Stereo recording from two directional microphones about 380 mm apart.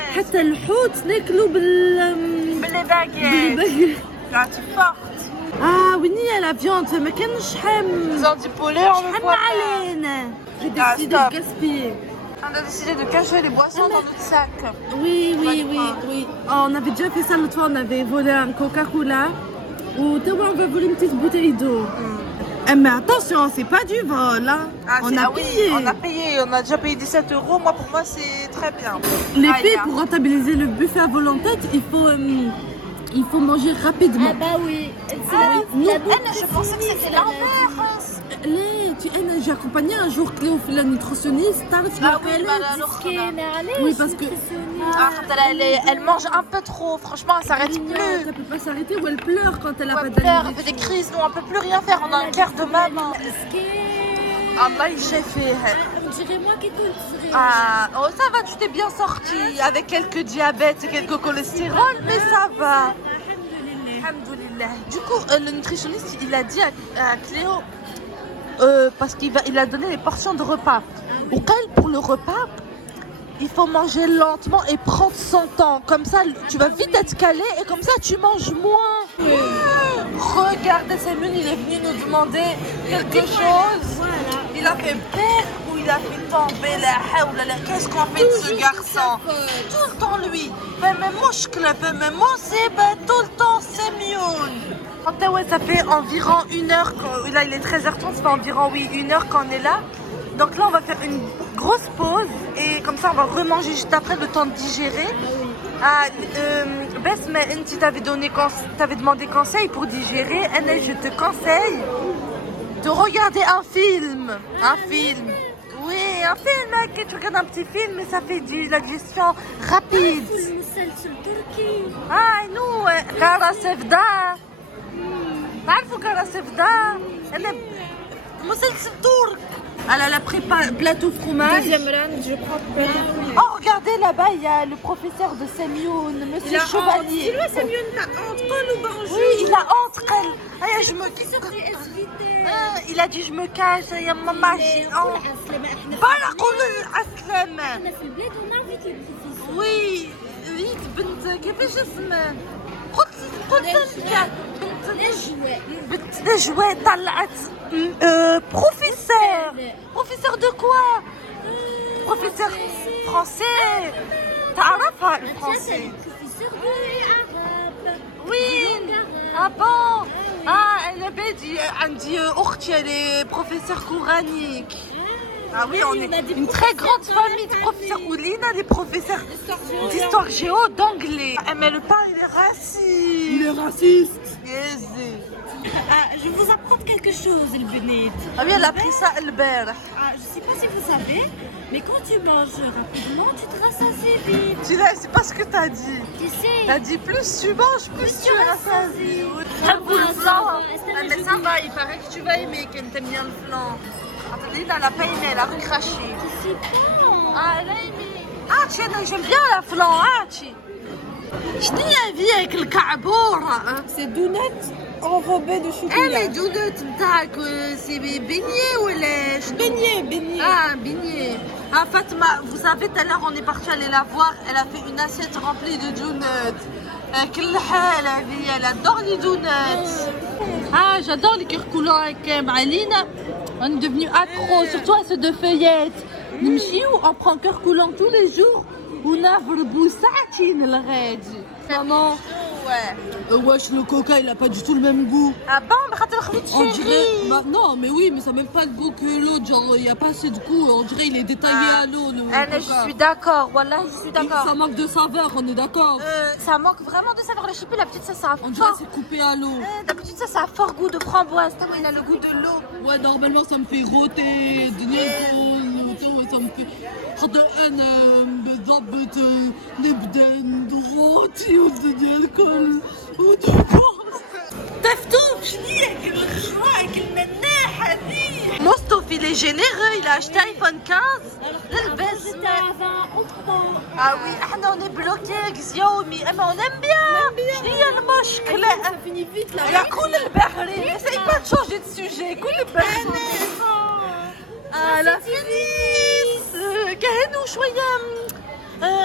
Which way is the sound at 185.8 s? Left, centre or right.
Centre.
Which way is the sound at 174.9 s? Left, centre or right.
Centre.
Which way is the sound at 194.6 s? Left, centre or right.
Centre.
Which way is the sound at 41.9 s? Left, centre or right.
Centre.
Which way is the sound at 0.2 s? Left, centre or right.
Centre.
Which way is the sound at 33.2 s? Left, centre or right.
Centre.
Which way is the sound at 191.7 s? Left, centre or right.
Centre.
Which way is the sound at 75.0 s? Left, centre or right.
Left.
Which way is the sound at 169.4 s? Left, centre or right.
Centre.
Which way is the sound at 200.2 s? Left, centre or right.
Centre.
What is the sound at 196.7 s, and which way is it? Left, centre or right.
Speech, centre.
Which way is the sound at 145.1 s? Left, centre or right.
Centre.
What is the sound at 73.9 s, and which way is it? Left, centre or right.
Speech, centre.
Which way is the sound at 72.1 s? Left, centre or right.
Centre.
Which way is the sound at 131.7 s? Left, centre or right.
Centre.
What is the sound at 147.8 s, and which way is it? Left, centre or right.
Speech, centre.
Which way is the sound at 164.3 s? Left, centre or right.
Centre.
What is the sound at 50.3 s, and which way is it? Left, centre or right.
Speech, centre.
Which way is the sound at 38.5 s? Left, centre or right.
Centre.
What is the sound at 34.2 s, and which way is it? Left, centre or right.
Speech, centre.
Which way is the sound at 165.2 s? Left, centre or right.
Centre.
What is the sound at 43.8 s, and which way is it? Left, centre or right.
Speech, centre.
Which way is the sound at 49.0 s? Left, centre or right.
Centre.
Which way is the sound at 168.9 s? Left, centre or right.
Centre.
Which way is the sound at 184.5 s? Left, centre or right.
Centre.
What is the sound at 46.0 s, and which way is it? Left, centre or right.
Speech, centre.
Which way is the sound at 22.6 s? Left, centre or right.
Centre.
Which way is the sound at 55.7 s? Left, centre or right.
Centre.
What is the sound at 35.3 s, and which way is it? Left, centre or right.
Speech, centre.